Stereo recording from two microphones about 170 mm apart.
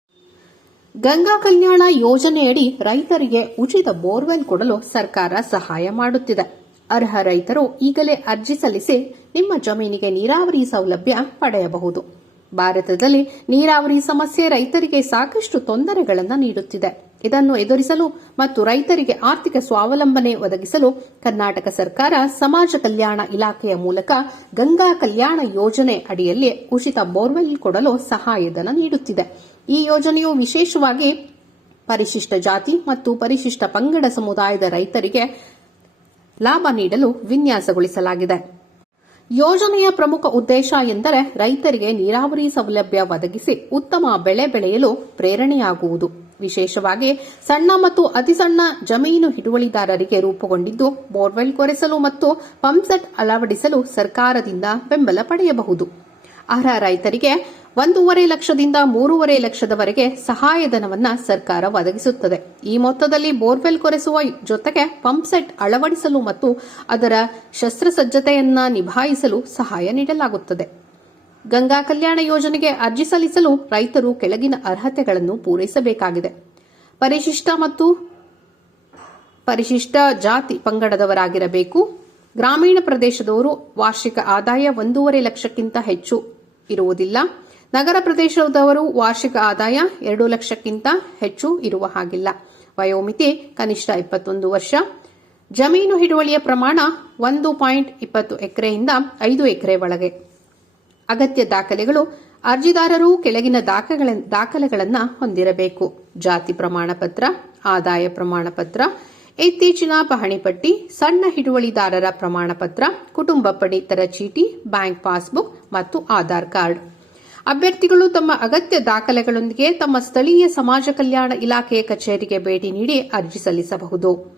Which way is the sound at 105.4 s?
15° right (ahead or behind).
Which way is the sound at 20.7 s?
15° left (ahead or behind).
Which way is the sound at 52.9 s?
20° left (ahead or behind).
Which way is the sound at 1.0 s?
10° left (ahead or behind).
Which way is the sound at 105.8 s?
Centre (ahead or behind).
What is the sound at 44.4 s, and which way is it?
A woman's voice, 10° left (ahead or behind).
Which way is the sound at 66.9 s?
5° left (ahead or behind).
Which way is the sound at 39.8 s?
10° left (ahead or behind).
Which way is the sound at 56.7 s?
Centre (ahead or behind).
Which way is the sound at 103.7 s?
5° left (ahead or behind).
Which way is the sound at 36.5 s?
Centre (ahead or behind).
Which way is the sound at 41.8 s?
10° left (ahead or behind).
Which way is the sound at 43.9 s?
30° left (ahead or behind).